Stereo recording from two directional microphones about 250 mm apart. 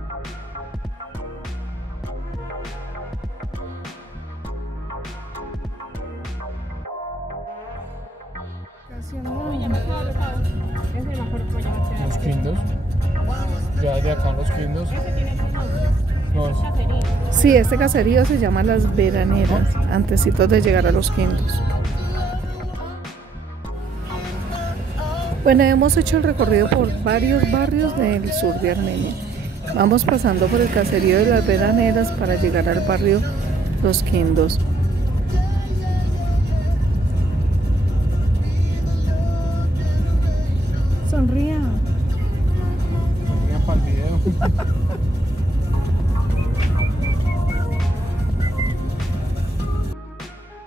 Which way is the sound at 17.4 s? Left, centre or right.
Right.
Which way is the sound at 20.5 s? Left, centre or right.
Right.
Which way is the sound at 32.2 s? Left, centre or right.
Right.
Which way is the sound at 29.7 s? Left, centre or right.
Right.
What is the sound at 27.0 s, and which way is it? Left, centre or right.
Speech, right.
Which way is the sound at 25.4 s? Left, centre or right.
Right.